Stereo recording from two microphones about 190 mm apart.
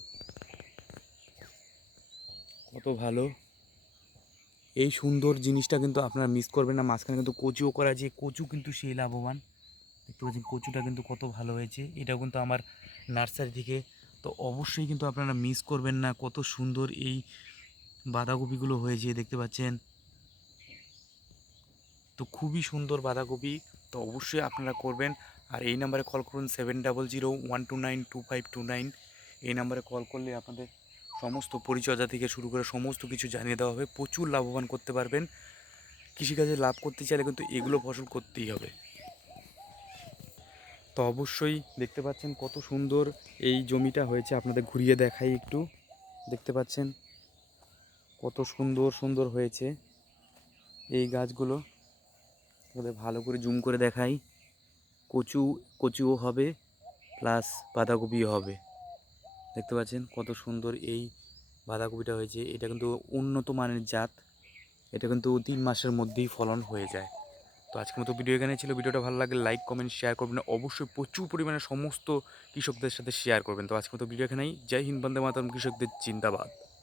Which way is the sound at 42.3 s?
20° left (ahead or behind).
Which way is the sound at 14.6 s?
10° left (ahead or behind).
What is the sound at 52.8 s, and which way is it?
Cricket, 10° left (ahead or behind).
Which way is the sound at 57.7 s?
5° left (ahead or behind).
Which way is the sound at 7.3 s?
45° left (ahead or behind).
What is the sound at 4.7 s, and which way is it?
Speech, 30° left (ahead or behind).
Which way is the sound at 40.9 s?
5° left (ahead or behind).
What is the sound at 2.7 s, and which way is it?
Speech, 40° left (ahead or behind).